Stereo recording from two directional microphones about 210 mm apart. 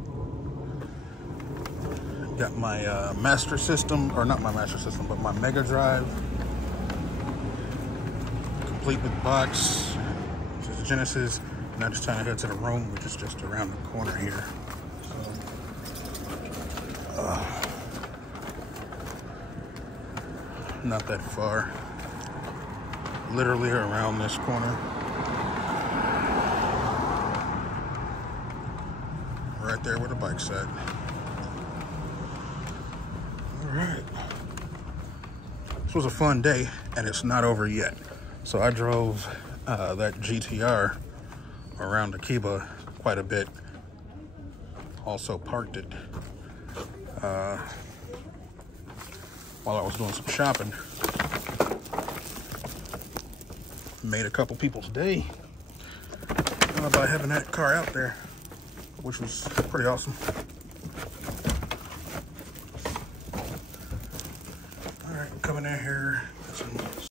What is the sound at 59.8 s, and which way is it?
Speech, 10° left (ahead or behind).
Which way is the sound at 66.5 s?
Centre (ahead or behind).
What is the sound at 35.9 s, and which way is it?
Speech, 10° right (ahead or behind).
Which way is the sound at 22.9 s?
Centre (ahead or behind).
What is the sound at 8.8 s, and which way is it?
A man's voice, centre (ahead or behind).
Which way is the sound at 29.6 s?
Centre (ahead or behind).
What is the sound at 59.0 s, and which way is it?
Speech, 20° left (ahead or behind).